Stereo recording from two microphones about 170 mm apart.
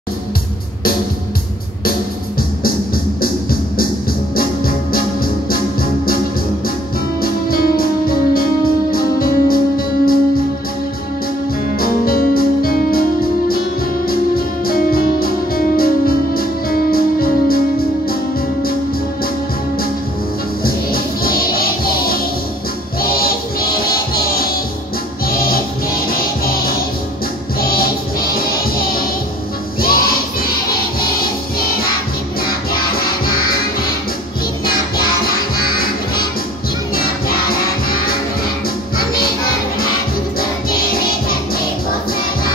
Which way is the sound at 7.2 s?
60° left (ahead or behind).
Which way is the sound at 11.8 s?
60° left (ahead or behind).